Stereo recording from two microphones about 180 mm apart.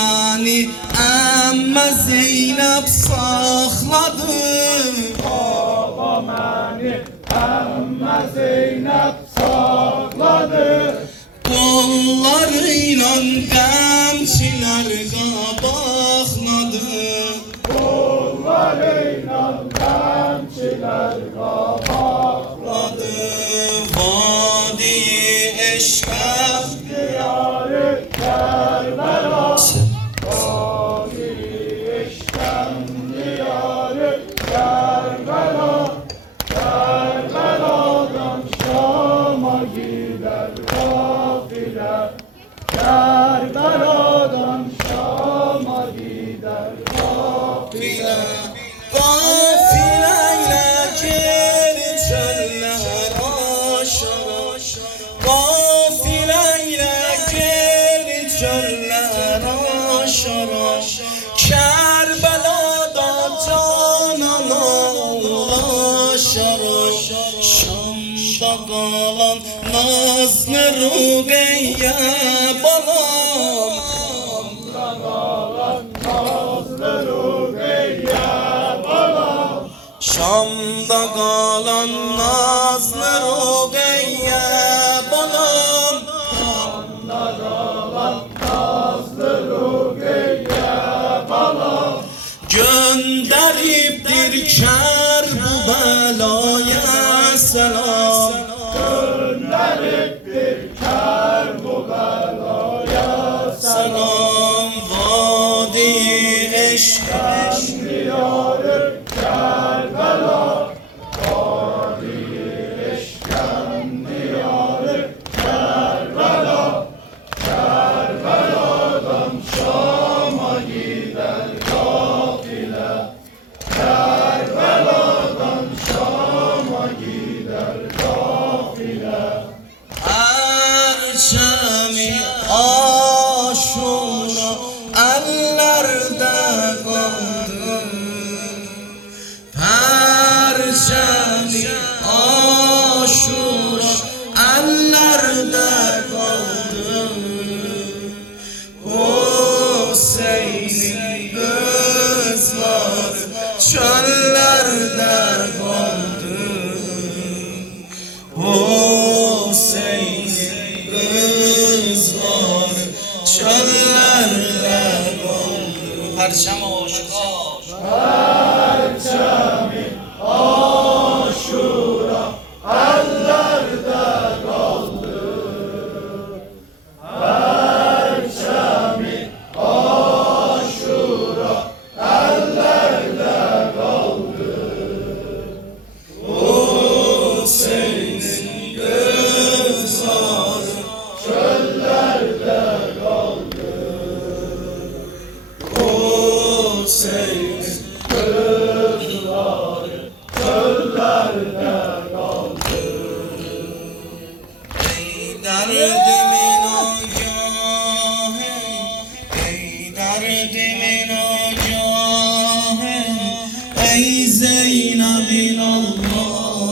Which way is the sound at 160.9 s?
90° right.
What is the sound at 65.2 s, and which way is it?
Music, 45° right (ahead or behind).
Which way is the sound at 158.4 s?
75° right (ahead or behind).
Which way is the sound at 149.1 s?
60° right (ahead or behind).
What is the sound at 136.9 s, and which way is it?
Mantra, 55° right (ahead or behind).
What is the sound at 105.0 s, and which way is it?
Mantra, 30° left (ahead or behind).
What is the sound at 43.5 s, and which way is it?
Chant, 55° right (ahead or behind).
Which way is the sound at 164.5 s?
50° right (ahead or behind).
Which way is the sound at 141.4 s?
55° right (ahead or behind).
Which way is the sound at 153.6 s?
60° right (ahead or behind).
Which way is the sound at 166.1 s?
40° right (ahead or behind).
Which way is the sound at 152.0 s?
55° right (ahead or behind).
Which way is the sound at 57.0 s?
55° right (ahead or behind).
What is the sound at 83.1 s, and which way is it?
Music, 20° left (ahead or behind).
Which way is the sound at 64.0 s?
45° right (ahead or behind).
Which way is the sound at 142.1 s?
55° right (ahead or behind).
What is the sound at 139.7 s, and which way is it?
Chant, 60° right (ahead or behind).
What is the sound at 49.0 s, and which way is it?
Music, 85° right.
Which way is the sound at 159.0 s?
80° right.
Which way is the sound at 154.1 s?
60° right (ahead or behind).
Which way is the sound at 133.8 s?
45° right (ahead or behind).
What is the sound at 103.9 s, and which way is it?
Chant, 30° left (ahead or behind).